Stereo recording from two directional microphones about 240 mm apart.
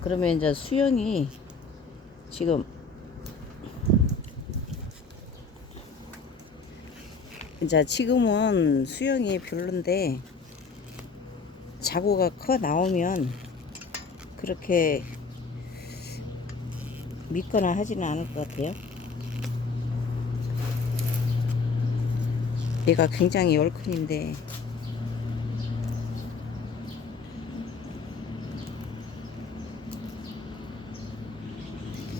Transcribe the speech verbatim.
그러면 이제 수영이 지금 이제 지금은 수영이 별론데 자구가 커 나오면 그렇게 믿거나 하지는 않을 것 같아요. 얘가 굉장히 얼큰인데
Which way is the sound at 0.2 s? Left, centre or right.
Centre.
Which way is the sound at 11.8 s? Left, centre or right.
Left.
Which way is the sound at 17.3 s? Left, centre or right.
Left.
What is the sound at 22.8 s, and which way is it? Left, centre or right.
Speech, left.